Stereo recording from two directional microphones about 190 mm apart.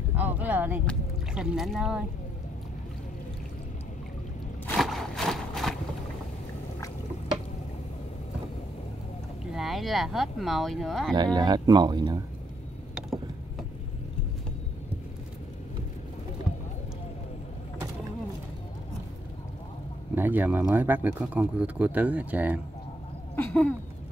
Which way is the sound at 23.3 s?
10° left (ahead or behind).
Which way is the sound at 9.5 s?
Centre (ahead or behind).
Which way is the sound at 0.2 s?
10° right (ahead or behind).